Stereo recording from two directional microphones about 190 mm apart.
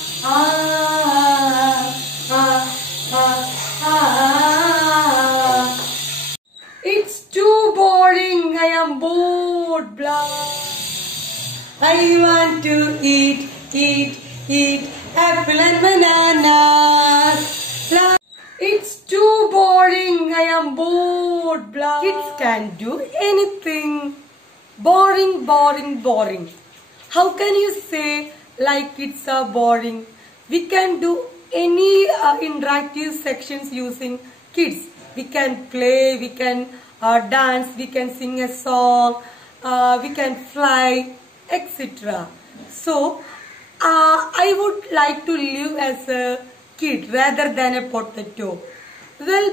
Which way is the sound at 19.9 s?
Centre (ahead or behind).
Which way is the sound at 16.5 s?
30° right (ahead or behind).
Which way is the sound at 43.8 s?
Centre (ahead or behind).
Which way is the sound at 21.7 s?
Centre (ahead or behind).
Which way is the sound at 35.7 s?
Centre (ahead or behind).